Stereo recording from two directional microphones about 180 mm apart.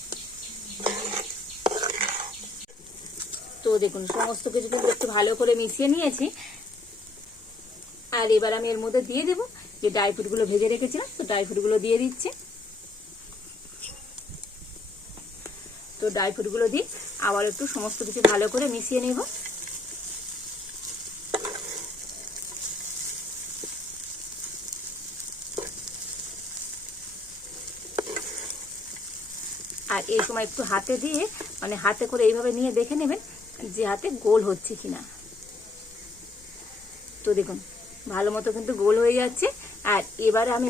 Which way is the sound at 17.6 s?
5° left (ahead or behind).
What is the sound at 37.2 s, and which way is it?
Frying, 10° left (ahead or behind).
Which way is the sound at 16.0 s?
20° left (ahead or behind).